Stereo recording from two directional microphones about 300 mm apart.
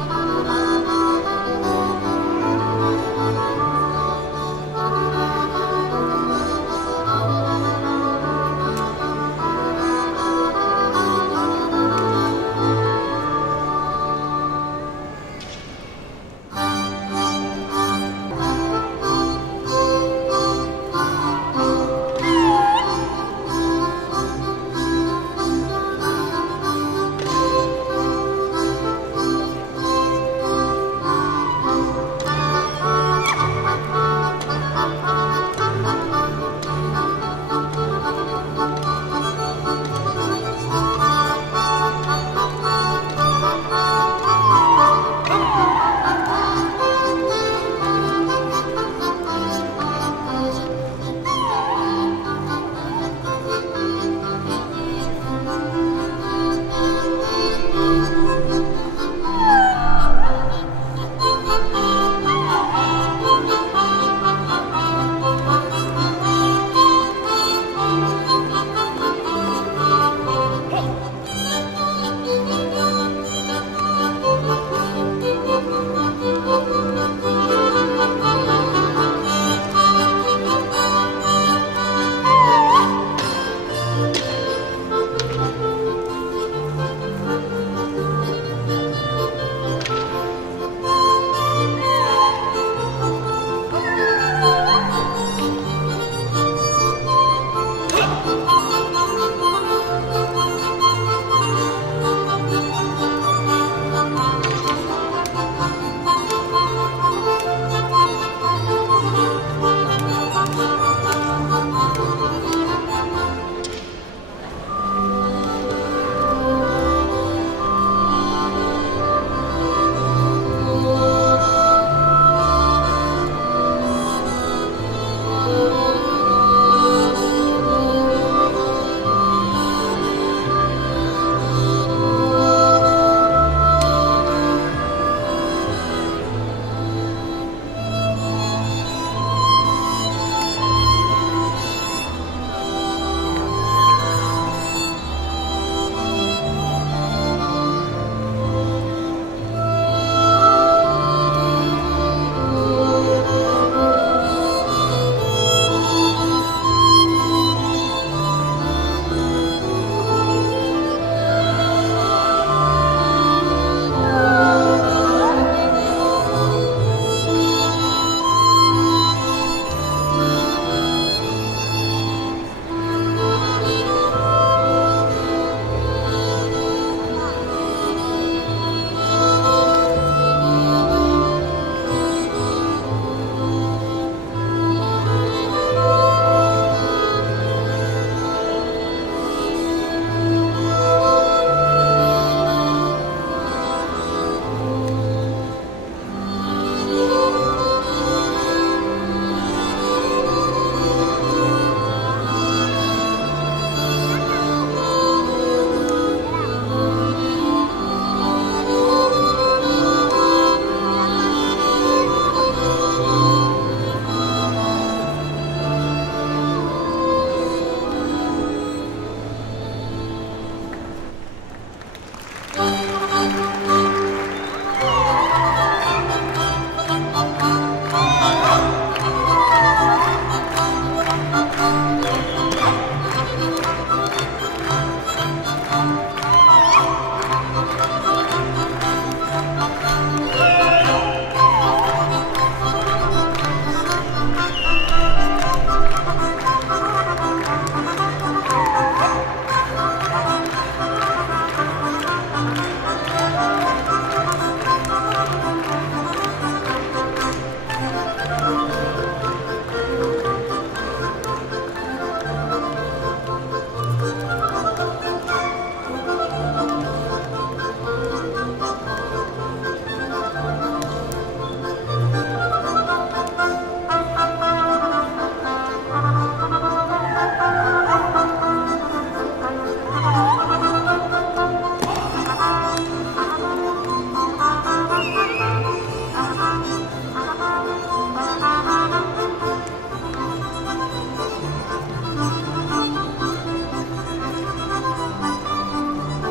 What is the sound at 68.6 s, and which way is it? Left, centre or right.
Music, centre.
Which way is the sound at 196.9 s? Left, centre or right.
Centre.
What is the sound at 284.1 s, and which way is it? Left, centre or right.
Music, centre.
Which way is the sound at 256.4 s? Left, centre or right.
Centre.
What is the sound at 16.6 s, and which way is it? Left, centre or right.
Music, centre.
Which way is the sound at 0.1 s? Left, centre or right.
Centre.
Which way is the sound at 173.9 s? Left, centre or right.
Centre.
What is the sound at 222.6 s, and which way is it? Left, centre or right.
Music, centre.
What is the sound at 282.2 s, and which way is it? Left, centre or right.
Music, centre.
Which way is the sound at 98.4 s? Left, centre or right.
Centre.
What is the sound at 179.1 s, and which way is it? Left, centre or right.
Music, centre.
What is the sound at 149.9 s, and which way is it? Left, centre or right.
Music, centre.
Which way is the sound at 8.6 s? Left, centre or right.
Centre.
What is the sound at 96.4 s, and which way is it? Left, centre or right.
Music, centre.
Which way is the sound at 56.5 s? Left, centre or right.
Centre.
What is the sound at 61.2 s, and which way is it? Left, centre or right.
Music, centre.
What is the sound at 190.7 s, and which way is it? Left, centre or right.
Music, centre.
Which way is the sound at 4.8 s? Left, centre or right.
Centre.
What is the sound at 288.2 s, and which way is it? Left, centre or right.
Music, centre.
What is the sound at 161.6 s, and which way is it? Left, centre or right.
Music, centre.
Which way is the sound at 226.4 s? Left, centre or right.
Centre.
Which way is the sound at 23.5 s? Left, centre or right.
Centre.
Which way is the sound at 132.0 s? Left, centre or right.
Centre.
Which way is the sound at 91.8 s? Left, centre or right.
Centre.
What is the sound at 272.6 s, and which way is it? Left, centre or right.
Music, centre.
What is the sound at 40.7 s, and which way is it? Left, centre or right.
Music, centre.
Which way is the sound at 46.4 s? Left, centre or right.
Centre.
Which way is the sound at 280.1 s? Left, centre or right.
Centre.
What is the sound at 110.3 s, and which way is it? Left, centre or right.
Music, centre.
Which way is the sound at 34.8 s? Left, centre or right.
Centre.